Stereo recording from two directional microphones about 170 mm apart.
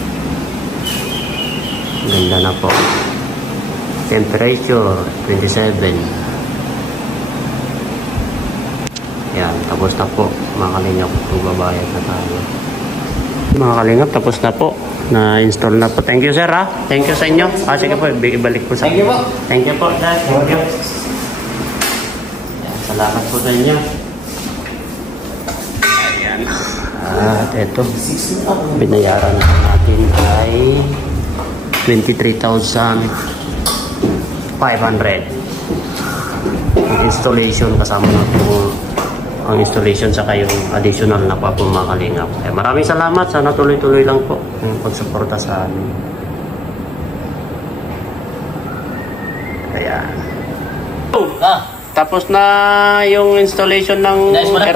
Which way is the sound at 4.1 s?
15° right (ahead or behind).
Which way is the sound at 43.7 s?
15° right (ahead or behind).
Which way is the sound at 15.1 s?
25° right (ahead or behind).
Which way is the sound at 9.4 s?
15° right (ahead or behind).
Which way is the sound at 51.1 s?
5° right (ahead or behind).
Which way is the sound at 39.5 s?
10° right (ahead or behind).